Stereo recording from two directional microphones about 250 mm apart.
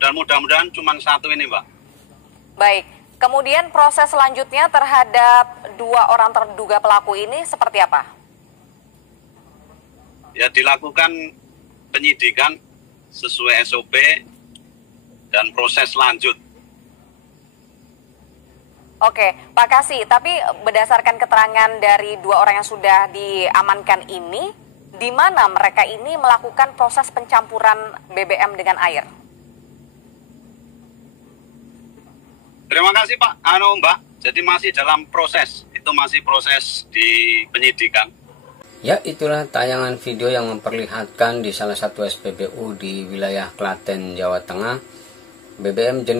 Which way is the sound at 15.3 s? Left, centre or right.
Left.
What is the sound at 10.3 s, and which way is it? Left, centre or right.
A woman's voice, left.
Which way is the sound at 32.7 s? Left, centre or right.
Left.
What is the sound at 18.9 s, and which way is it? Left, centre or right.
A woman's voice, left.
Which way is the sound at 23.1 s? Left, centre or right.
Left.